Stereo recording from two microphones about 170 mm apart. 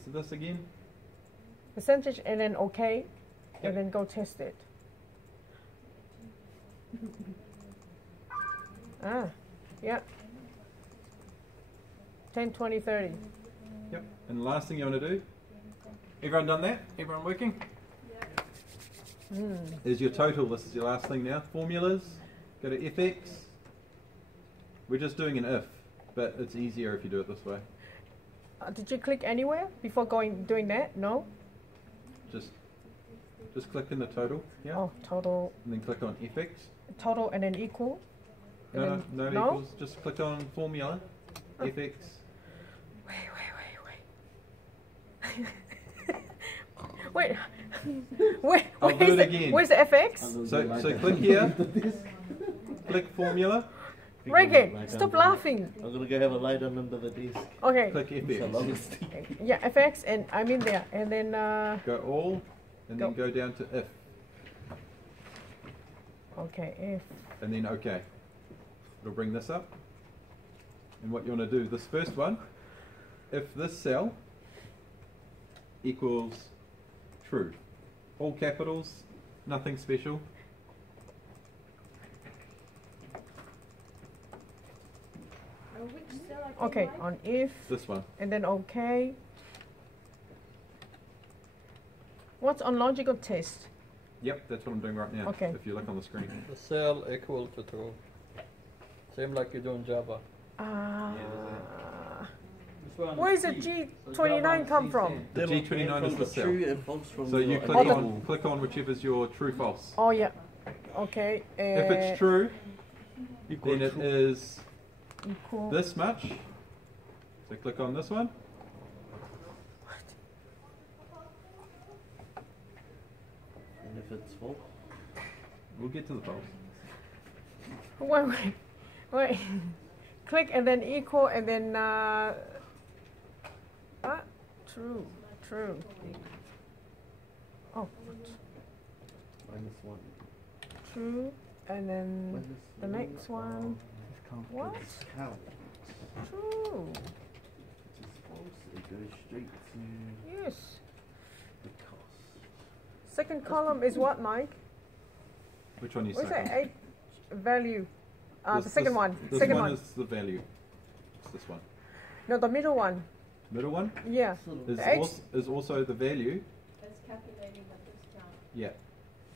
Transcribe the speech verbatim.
So this again? Percentage and then okay, yep. And then go test it. Ah, yeah. ten, twenty, thirty. Yep, and the last thing you want to do, everyone done that? Everyone working? Yep. Mm. There's your total, this is your last thing now. Formulas, go to F X. We're just doing an if, but it's easier if you do it this way. Uh, did you click anywhere before going doing that? No? Just just click in the total. Yeah. Oh, total. And then click on F X. Total and then equal? No, no, no, no equals. Just click on formula, oh. F X. Wait, wait, wait, wait. wait. Where, I'll do it the, again. Where's the F X? So, so click here. Click formula. Reggae, stop laughing. I'm going to go have a lie down under the desk. Okay. Click F X. Yeah, F X, and I'm in there. And then... Uh, go all, and go. then go down to if. Okay, if. And then okay. It'll bring this up. And what you want to do, this first one, if this cell equals true. All capitals, nothing special. Okay, on if. This one. And then okay. What's on logical test? Yep, that's what I'm doing right now. Okay. If you look on the screen. The cell equal to true. Same like you do in Java. Ah. Uh, where does the G twenty-nine come from? The G twenty-nine is the cell. So you click on, click on whichever's your true false. Oh yeah. Okay. Uh, if it's true, then it is equal this much. So click on this one. What? And if it's false? We'll get to the false. Wait, wait, wait. Click and then equal and then uh, ah, true, true. Oh, minus one. True, and then the next one. What? True. It goes straight to yes. The cost. Second column is what, Mike? Which one is second? What's that? Eight value. Uh, this, the second this, one. This second one, one is the value. It's this one. No, the middle one. Middle one? Yeah. Is, also, is also the value. It's calculating the discount. Yeah.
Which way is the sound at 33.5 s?
10° right (ahead or behind).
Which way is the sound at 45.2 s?
10° right (ahead or behind).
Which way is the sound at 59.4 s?
10° right (ahead or behind).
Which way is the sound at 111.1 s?
10° right (ahead or behind).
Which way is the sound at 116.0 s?
10° right (ahead or behind).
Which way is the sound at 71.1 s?
10° right (ahead or behind).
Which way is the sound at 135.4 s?
10° right (ahead or behind).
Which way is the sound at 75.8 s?
20° right (ahead or behind).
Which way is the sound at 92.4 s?
10° right (ahead or behind).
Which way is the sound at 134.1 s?
10° right (ahead or behind).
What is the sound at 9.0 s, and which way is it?
Speech, 15° right (ahead or behind).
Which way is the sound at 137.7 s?
5° right (ahead or behind).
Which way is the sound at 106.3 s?
Centre (ahead or behind).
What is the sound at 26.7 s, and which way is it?
A woman's voice, 15° right (ahead or behind).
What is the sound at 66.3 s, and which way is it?
Speech, 10° right (ahead or behind).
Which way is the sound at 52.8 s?
10° right (ahead or behind).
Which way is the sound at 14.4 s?
15° right (ahead or behind).